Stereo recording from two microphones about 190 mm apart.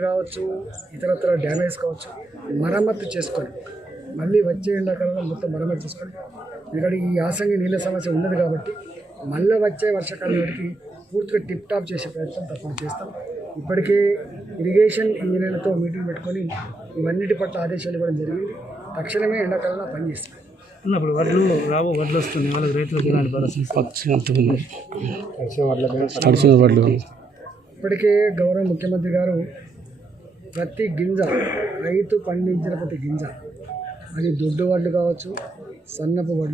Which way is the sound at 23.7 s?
50° right (ahead or behind).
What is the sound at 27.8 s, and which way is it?
A man's voice, 5° right (ahead or behind).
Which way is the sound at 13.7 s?
15° right (ahead or behind).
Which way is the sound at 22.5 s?
45° left (ahead or behind).